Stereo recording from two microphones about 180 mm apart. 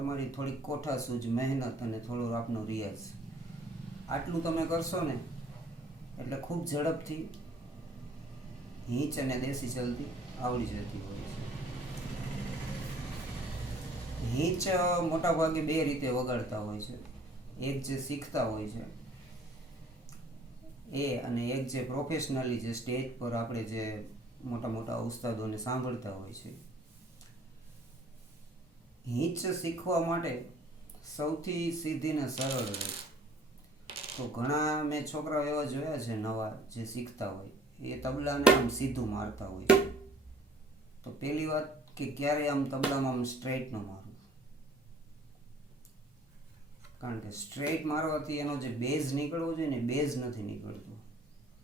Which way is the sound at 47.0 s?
15° left (ahead or behind).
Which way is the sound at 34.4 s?
20° left (ahead or behind).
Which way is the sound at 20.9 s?
15° left (ahead or behind).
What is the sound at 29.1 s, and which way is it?
Speech, 15° left (ahead or behind).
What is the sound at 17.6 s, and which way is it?
Speech, 15° left (ahead or behind).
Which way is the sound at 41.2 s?
15° left (ahead or behind).